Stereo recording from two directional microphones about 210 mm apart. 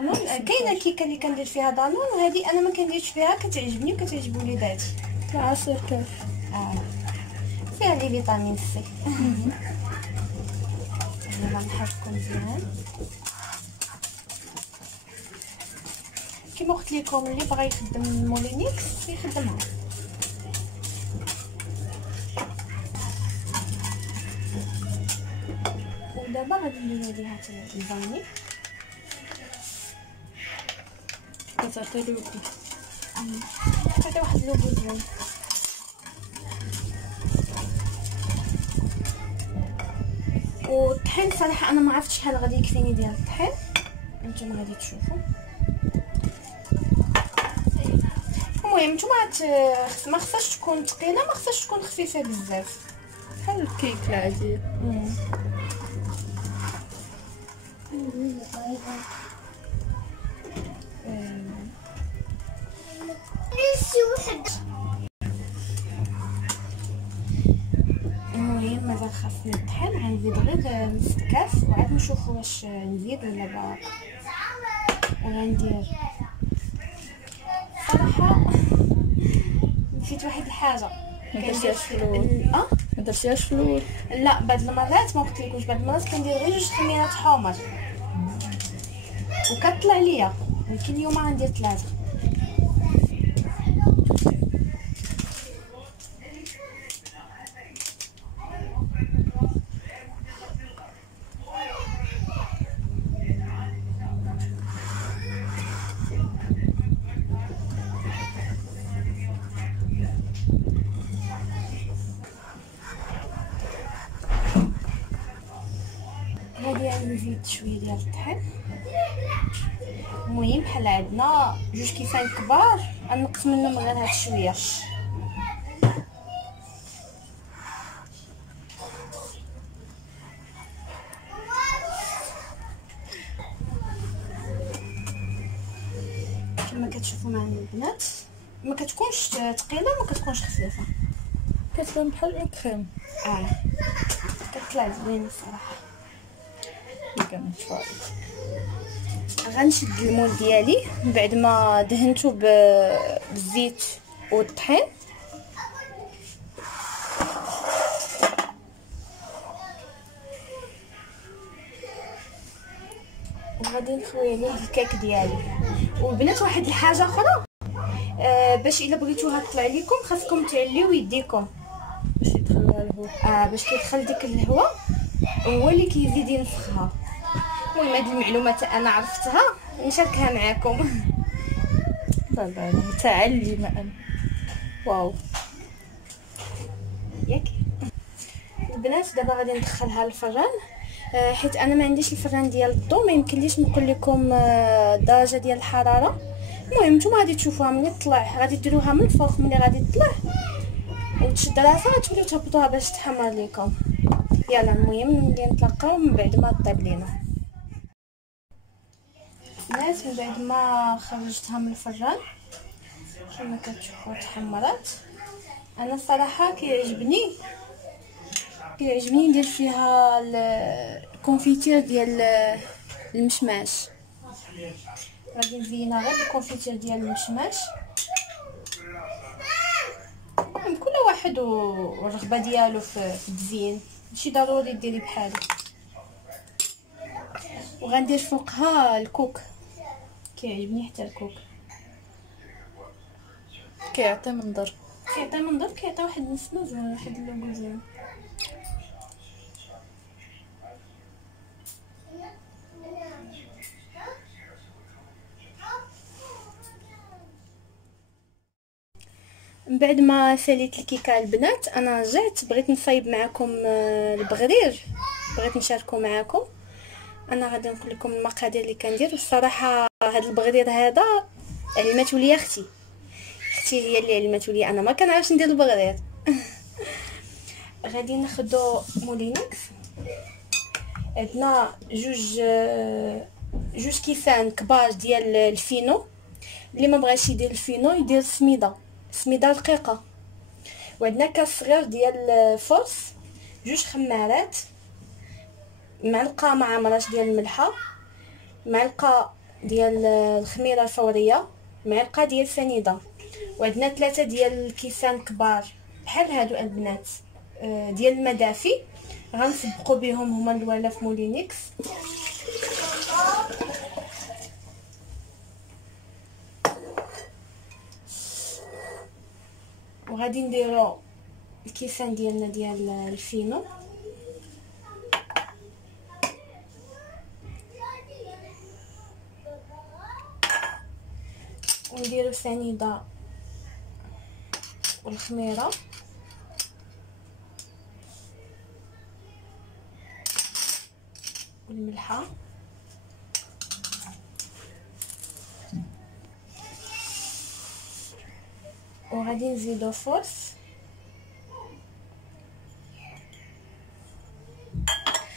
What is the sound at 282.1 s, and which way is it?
Speech, 45° left (ahead or behind).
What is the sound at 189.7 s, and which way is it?
A woman's voice, 50° left (ahead or behind).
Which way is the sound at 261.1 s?
50° left (ahead or behind).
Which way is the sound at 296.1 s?
50° left (ahead or behind).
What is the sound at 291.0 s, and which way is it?
Speech, 45° left (ahead or behind).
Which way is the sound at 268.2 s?
45° left (ahead or behind).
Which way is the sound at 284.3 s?
50° left (ahead or behind).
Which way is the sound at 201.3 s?
50° left (ahead or behind).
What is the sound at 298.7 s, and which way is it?
Speech, 45° left (ahead or behind).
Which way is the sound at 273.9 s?
45° left (ahead or behind).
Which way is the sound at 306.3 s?
40° left (ahead or behind).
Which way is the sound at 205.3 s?
55° left (ahead or behind).